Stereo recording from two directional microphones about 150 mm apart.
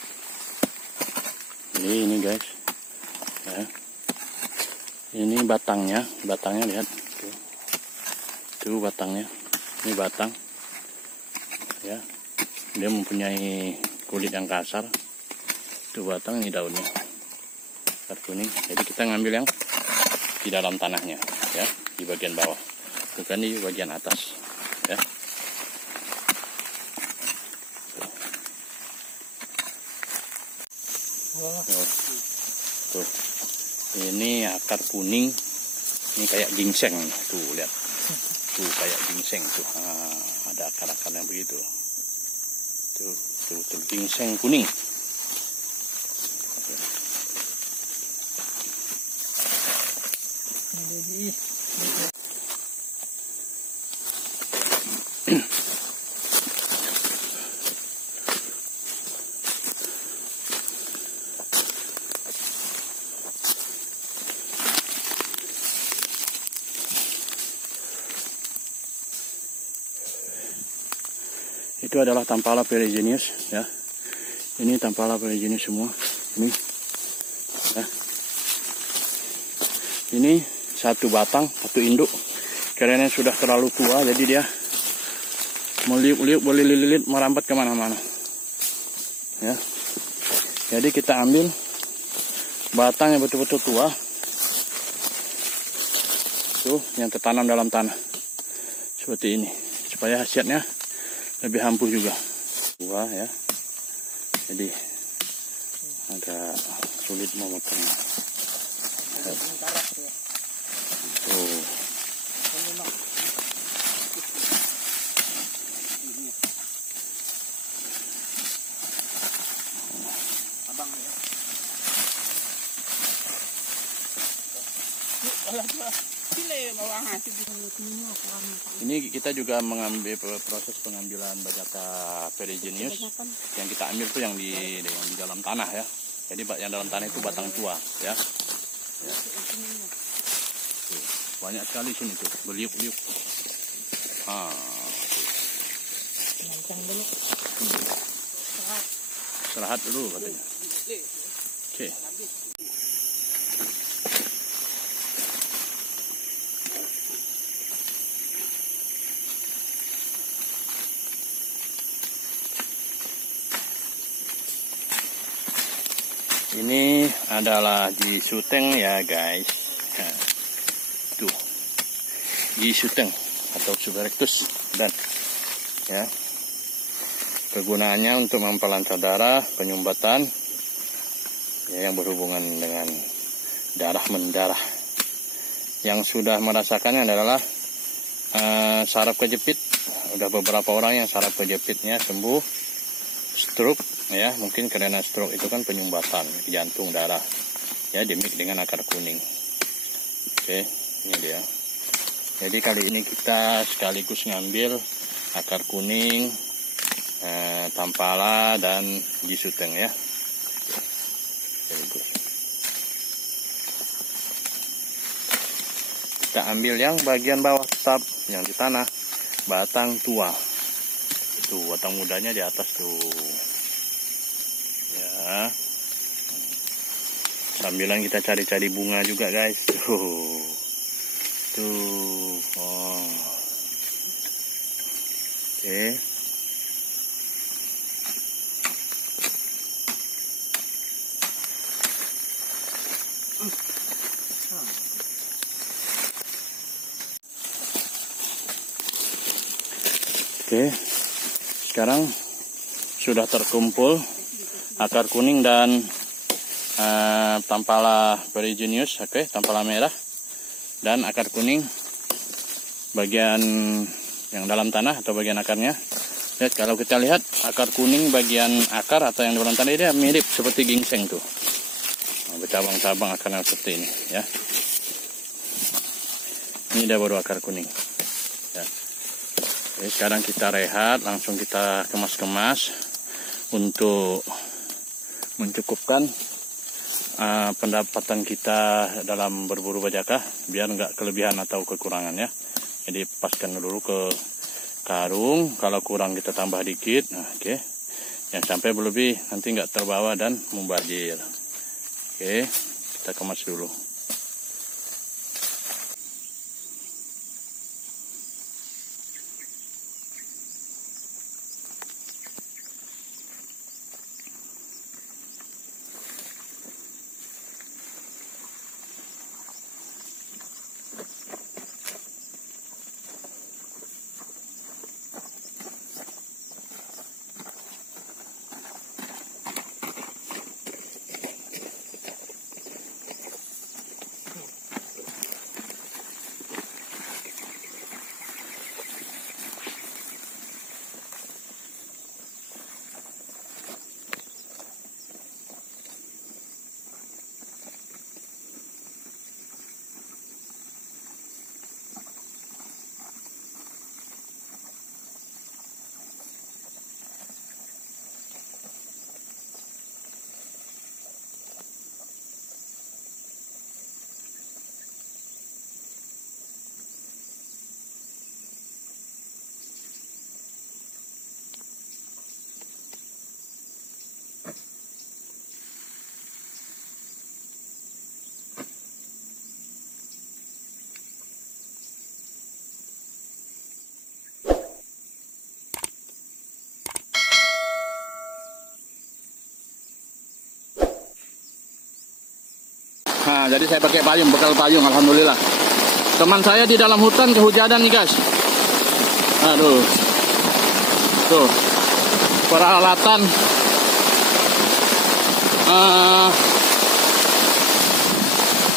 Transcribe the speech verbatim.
Jadi ini guys, ya. Ini batangnya, batangnya lihat, tuh, tuh batangnya, ini batang, ya. Dia mempunyai kulit yang kasar, tuh batang, ini daunnya, kuning. Jadi kita ngambil yang di dalam tanahnya, ya, di bagian bawah, bukan di bagian atas, ya. Tuh, tuh. Ini akar kuning, ini kayak ginseng, tuh lihat, tuh kayak ginseng tuh, nah, ada akar-akar yang begitu, tuh, tuh, tuh ginseng kuning. Itu adalah Tampala peligenius, ya. Ini Tampala peligenius semua. Ini, ya. Ini satu batang, satu induk. Karena sudah terlalu tua, jadi dia meliuk-liuk, boleh lilit, merambat kemana-mana. Ya. Jadi kita ambil batang yang betul-betul tua, tuh yang tertanam dalam tanah seperti ini, supaya hasilnya lebih ampuh juga. Tua, ya. Jadi agak sulit memotongnya. Tuh. Ini kita juga mengambil proses pengambilan Bajaka peligenius. Yang kita ambil tuh yang di yang di dalam tanah, ya. Jadi yang dalam tanah itu batang tua, ya. Ya. Tuh, banyak sekali sini tuh, beliuk-liuk. Ah, dulu. Istirahat dulu katanya. Oke. Okay. Ini adalah Jisuteng, ya guys. Nah, tuh Jisuteng atau Suberectus, dan ya kegunaannya untuk memperlancar darah, penyumbatan, ya, yang berhubungan dengan darah mendarah. Yang sudah merasakannya adalah uh, saraf kejepit. Udah beberapa orang yang saraf kejepitnya sembuh. Stroke, ya, mungkin karena stroke itu kan penyumbatan ke jantung darah, ya, dimik dengan akar kuning. Oke, ini dia. Jadi kali ini kita sekaligus ngambil akar kuning, eh, Tampala dan Jisuteng, ya. Sekaligus. Kita ambil yang bagian bawah tetap, yang di tanah. batang tua. Tuh batang mudanya di atas tuh. Ya. Sambilan kita cari-cari bunga juga guys. Tuh. Tuh. Oh. Oke. Oke, sekarang sudah terkumpul akar kuning dan uh, Tampala ferruginous, oke, okay, Tampala merah dan akar kuning bagian yang dalam tanah atau bagian akarnya. Lihat, kalau kita lihat akar kuning bagian akar atau yang di dalam tanah ini mirip seperti ginseng tuh, bercabang-cabang akarnya seperti ini ya. Ini dia baru akar kuning. Ya. Oke, sekarang kita rehat, langsung kita kemas-kemas untuk mencukupkan uh, pendapatan kita dalam berburu bajaka, biar nggak kelebihan atau kekurangan ya. Jadi paskan dulu ke karung, kalau kurang kita tambah dikit. Nah, oke, okay. Yang sampai berlebih nanti nggak terbawa dan mubazir. Oke, okay. Kita kemas dulu. Nah, jadi saya pakai payung, bekal payung, alhamdulillah. Teman saya di dalam hutan kehujanan nih guys. Aduh, tuh peralatan uh,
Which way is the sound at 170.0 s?
10° right (ahead or behind).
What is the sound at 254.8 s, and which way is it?
Speech, 10° left (ahead or behind).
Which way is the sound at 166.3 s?
20° right (ahead or behind).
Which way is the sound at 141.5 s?
10° left (ahead or behind).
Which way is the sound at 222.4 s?
15° left (ahead or behind).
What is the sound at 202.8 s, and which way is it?
Speech, 20° right (ahead or behind).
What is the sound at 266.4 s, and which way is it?
Speech, centre (ahead or behind).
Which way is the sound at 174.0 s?
25° right (ahead or behind).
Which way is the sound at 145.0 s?
50° left (ahead or behind).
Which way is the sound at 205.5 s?
25° right (ahead or behind).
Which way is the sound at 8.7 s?
Centre (ahead or behind).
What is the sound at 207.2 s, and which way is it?
Mantra, 25° right (ahead or behind).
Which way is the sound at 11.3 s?
60° left (ahead or behind).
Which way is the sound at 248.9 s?
35° left (ahead or behind).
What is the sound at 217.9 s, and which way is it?
Speech, 20° right (ahead or behind).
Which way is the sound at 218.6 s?
20° right (ahead or behind).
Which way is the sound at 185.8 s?
20° right (ahead or behind).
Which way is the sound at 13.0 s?
Centre (ahead or behind).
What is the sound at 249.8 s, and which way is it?
Coin, 50° left (ahead or behind).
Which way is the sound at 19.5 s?
20° left (ahead or behind).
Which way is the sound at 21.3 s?
40° left (ahead or behind).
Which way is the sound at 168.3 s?
15° right (ahead or behind).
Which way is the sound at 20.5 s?
Centre (ahead or behind).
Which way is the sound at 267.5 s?
10° left (ahead or behind).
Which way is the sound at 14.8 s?
40° left (ahead or behind).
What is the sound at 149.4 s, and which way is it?
Speech, 5° right (ahead or behind).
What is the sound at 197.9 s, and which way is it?
Cricket, 25° right (ahead or behind).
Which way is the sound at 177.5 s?
20° right (ahead or behind).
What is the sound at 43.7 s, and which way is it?
Speech, 5° left (ahead or behind).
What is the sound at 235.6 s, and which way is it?
Speech, 20° right (ahead or behind).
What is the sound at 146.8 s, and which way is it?
Speech, 45° left (ahead or behind).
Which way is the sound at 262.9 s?
10° left (ahead or behind).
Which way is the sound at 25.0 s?
35° left (ahead or behind).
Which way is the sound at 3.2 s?
30° left (ahead or behind).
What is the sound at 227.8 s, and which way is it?
Speech, 10° right (ahead or behind).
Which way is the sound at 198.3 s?
25° right (ahead or behind).